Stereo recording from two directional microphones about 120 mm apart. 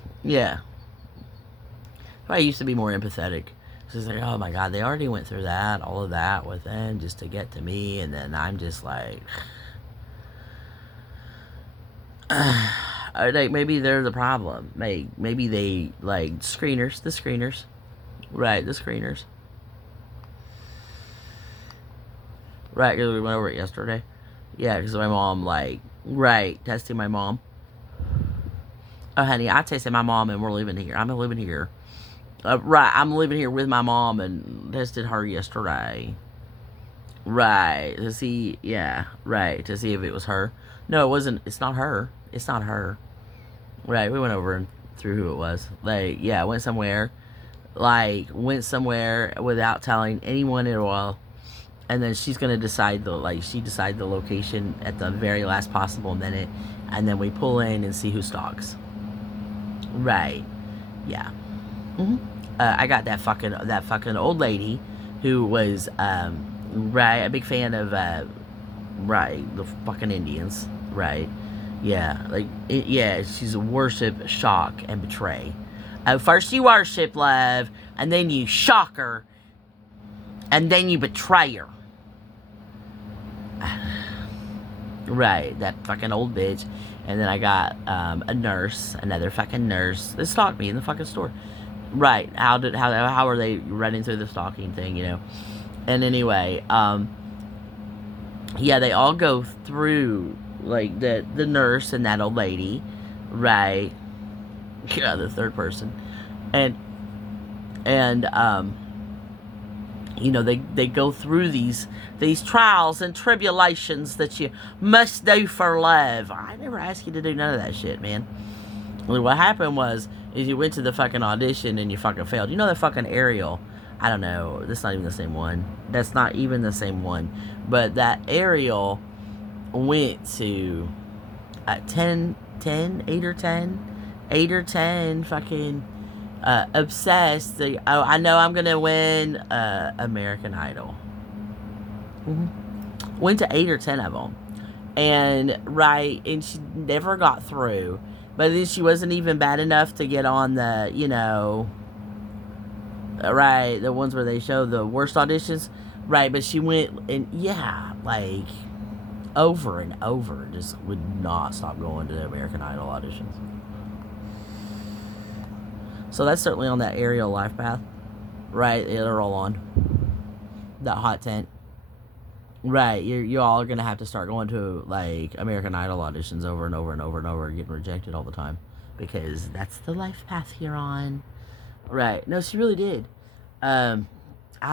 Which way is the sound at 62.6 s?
20° right (ahead or behind).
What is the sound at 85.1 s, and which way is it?
Speech, 25° right (ahead or behind).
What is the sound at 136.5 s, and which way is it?
A woman's voice, 60° right (ahead or behind).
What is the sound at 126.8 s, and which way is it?
Speech, 40° right (ahead or behind).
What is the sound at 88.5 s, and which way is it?
Speech, 25° right (ahead or behind).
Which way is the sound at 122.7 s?
30° right (ahead or behind).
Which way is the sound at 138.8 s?
50° right (ahead or behind).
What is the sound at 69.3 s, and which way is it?
Speech, 20° right (ahead or behind).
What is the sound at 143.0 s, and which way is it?
Speech, 50° right (ahead or behind).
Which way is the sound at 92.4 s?
25° right (ahead or behind).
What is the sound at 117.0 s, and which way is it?
Speech, 40° right (ahead or behind).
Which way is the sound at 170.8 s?
45° right (ahead or behind).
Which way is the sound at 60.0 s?
20° right (ahead or behind).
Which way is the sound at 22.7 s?
30° right (ahead or behind).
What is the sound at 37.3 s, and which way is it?
Speech, 20° right (ahead or behind).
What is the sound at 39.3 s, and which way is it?
Speech, 15° right (ahead or behind).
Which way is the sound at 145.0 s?
55° right (ahead or behind).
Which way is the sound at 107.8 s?
25° right (ahead or behind).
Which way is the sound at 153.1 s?
45° right (ahead or behind).